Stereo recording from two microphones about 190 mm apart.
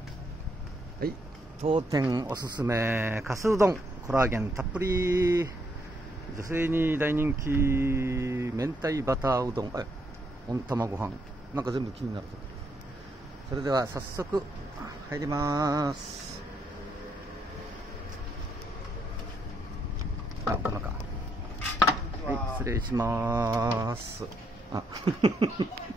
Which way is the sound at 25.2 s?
30° right (ahead or behind).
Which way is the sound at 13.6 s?
15° right (ahead or behind).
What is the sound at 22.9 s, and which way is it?
Mantra, 15° right (ahead or behind).